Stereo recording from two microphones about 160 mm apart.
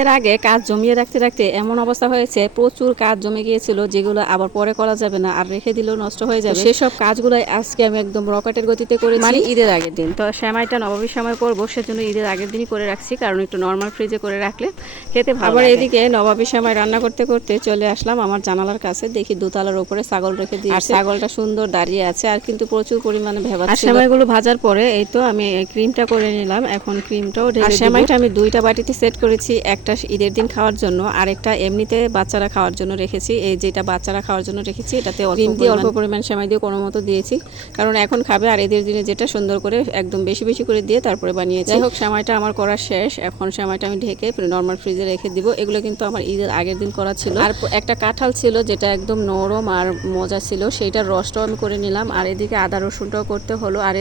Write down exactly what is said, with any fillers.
এর আগে কাজ জমিয়ে রাখতে রাখতে এমন অবস্থা হয়েছে, প্রচুর কাজ জমে গিয়েছিল, যেগুলো আবার পরে করা যাবে না, আর রেখে দিলেও নষ্ট হয়ে যাবে। সেসব কাজগুলোই আজকে আমি একদম রকেটের গতিতে করেছি, মানে ঈদের আগের দিন। তো সেমাইটা নবমীর সময় করবো, সেজন্য ঈদের আগের দিনই করে রাখছি, কারণ একটু নর্মাল ফ্রিজে করে রাখলে খেতে ভালো। আবার এদিকে নবমীর সময় রান্না করতে করতে চলে আসলাম আমার জানালার কাছে, দেখি দোতলার উপরে ছাগল রেখে দিয়ে, আর ছাগলটা সুন্দর দাঁড়িয়ে আছে, আর কিন্তু প্রচুর পরিমাণে ভেবা। আর সেমাইগুলো ভাজার পরে এই তো আমি ক্রিমটা করে নিলাম, এখন ক্রিমটাও ঢেলে দিই। সেমাইটা আমি দুইটা বাটিতে সেট করেছি, একটা ঈদের দিন খাওয়ার জন্য, আরেকটা এমনিতে বাচ্চারা খাওয়ার জন্য রেখেছি। এই যেটা বাচ্চারা খাওয়ার জন্য রেখেছি, এটাতে ক্রিম দিয়ে অল্প পরিমাণ সেমাই দিয়ে কোনো মতো দিয়েছি, কারণ এখন খাবে, আর ঈদের দিনে যেটা সুন্দর করে একদম বেশি বেশি করে দিয়ে তারপরে বানিয়েছি। যাই হোক, সেমাইটা আমার করা শেষ, এখন সেমাইটা আমি ঢেকে নর্মাল ফ্রিজে রেখে দিব। এগুলো কিন্তু আমার ঈদের আগের দিন করা ছিল। আর একটা কাঁঠাল ছিল যেটা একদম নরম আর মজা ছিল, সেইটার রসটাও আমি করে নিলাম, আর এদিকে আদা রসুনটাও করতে হলো। আর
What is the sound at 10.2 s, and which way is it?
Speech, 10° right (ahead or behind).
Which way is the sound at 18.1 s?
40° right (ahead or behind).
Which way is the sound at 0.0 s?
45° right (ahead or behind).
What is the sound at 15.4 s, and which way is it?
Speech, 45° right (ahead or behind).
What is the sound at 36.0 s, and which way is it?
Speech, 35° right (ahead or behind).